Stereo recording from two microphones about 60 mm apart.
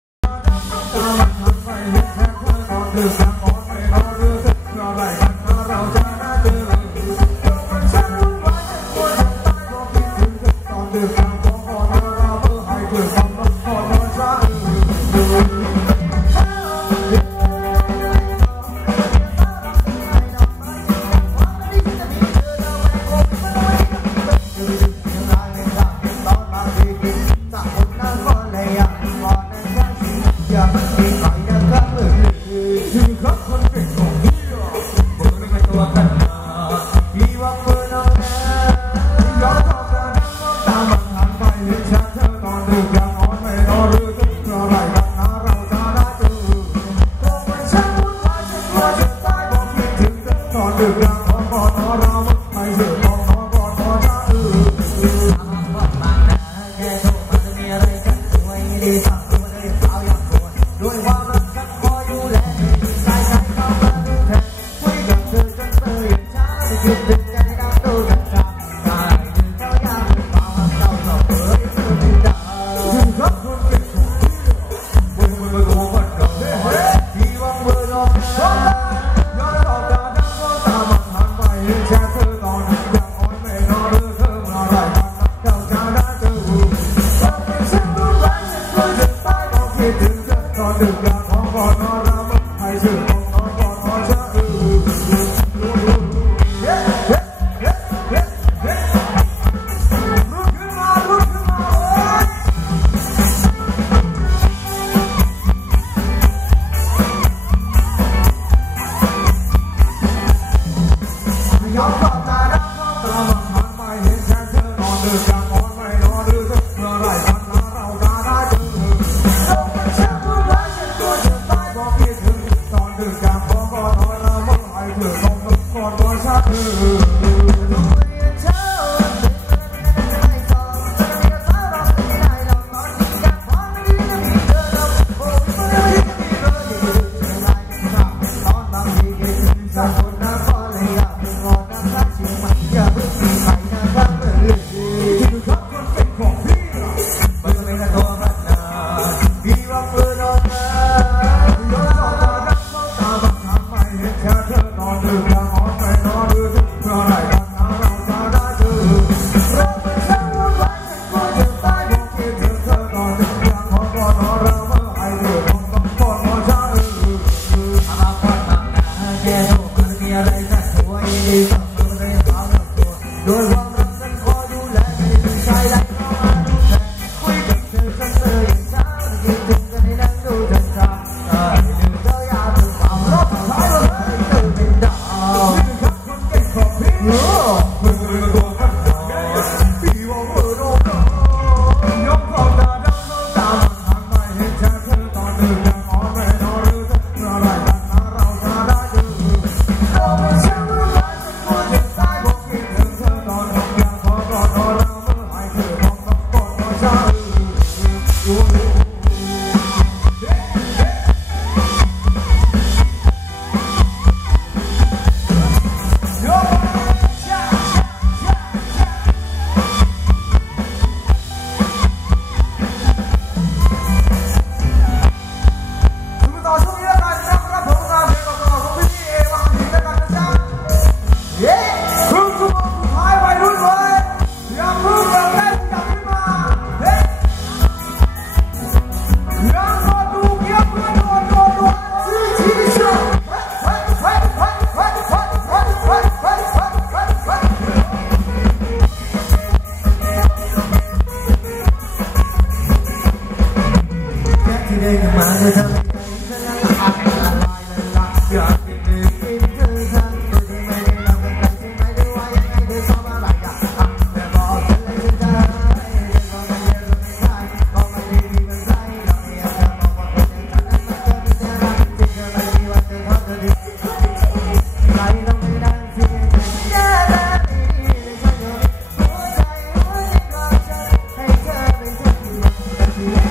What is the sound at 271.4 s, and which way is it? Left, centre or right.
Music, left.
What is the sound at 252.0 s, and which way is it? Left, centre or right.
Music, left.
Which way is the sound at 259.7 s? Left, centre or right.
Left.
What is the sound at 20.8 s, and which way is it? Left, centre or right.
Music, left.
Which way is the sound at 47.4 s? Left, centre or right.
Left.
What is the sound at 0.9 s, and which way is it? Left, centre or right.
Music, left.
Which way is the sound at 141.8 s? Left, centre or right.
Left.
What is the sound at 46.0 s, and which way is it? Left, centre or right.
Music, centre.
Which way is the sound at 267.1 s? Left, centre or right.
Left.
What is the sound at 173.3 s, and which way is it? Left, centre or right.
Music, left.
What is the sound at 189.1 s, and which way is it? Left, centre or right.
Music, left.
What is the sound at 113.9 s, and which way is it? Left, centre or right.
Heart sounds, left.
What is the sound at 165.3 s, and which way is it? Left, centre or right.
Music, left.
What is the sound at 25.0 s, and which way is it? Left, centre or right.
Music, left.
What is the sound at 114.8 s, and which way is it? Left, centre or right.
Music, left.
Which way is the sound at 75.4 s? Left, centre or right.
Left.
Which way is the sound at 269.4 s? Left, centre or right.
Left.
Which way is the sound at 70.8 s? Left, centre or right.
Left.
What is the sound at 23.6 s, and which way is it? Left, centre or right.
Drum, left.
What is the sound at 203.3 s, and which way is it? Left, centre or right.
Music, left.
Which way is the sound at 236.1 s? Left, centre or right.
Left.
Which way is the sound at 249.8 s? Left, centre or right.
Left.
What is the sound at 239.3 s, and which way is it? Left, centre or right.
Music, left.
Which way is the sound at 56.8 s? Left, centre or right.
Left.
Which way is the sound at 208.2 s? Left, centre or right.
Left.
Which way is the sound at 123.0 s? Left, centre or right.
Left.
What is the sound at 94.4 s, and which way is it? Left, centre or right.
Music, left.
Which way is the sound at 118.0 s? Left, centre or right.
Left.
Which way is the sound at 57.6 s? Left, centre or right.
Left.